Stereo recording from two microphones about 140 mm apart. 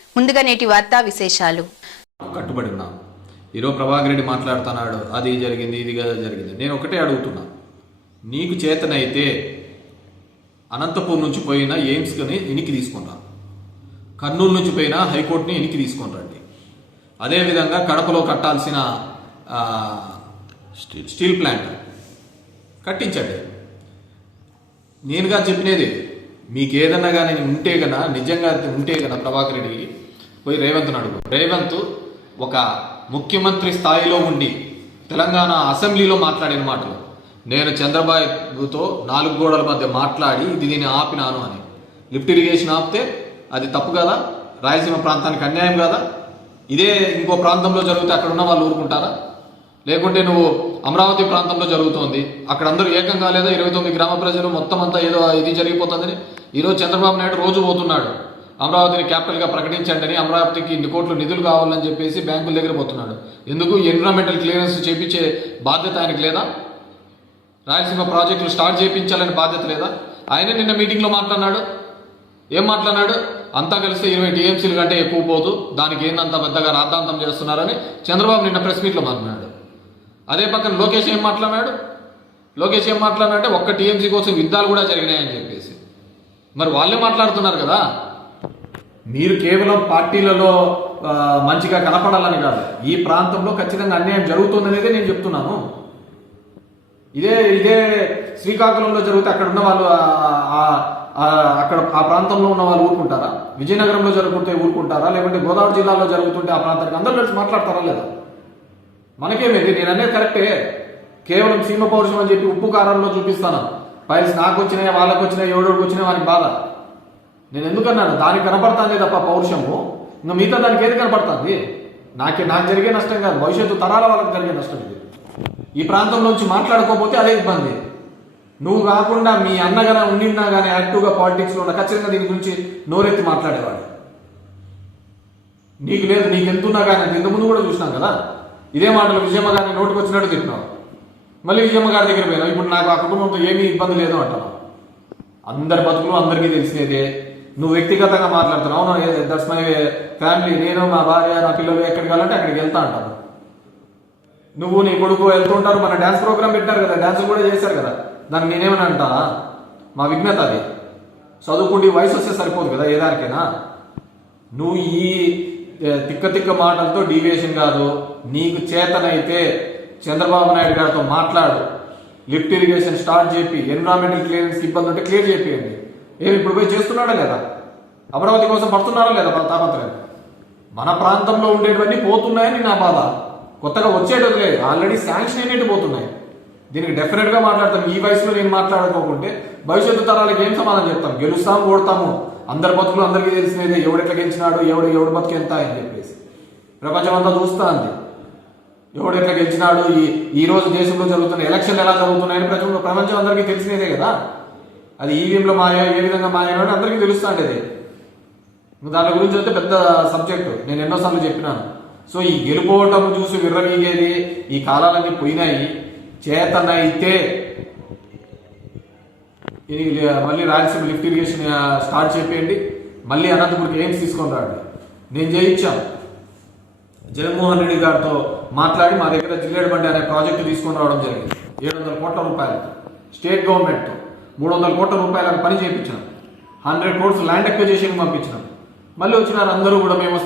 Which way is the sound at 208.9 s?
20° right (ahead or behind).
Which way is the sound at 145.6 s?
20° right (ahead or behind).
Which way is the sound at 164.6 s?
20° right (ahead or behind).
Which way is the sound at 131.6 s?
15° right (ahead or behind).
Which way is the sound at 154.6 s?
15° right (ahead or behind).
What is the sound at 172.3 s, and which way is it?
A man's voice, 20° right (ahead or behind).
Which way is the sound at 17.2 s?
5° right (ahead or behind).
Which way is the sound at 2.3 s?
5° right (ahead or behind).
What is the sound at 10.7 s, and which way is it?
A man's voice, 5° right (ahead or behind).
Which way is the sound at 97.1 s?
25° right (ahead or behind).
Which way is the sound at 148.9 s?
15° right (ahead or behind).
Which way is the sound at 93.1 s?
20° right (ahead or behind).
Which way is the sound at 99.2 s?
25° right (ahead or behind).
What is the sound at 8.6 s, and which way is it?
A man's voice, 5° right (ahead or behind).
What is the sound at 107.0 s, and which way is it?
A man's voice, 20° right (ahead or behind).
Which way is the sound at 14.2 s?
5° right (ahead or behind).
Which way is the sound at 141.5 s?
15° right (ahead or behind).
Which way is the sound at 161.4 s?
15° right (ahead or behind).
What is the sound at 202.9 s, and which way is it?
A man's voice, 15° right (ahead or behind).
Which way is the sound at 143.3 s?
15° right (ahead or behind).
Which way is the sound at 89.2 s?
25° right (ahead or behind).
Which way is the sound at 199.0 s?
15° right (ahead or behind).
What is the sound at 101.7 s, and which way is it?
A man's voice, 25° right (ahead or behind).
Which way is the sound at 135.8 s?
15° right (ahead or behind).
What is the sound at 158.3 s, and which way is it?
A man's voice, 15° right (ahead or behind).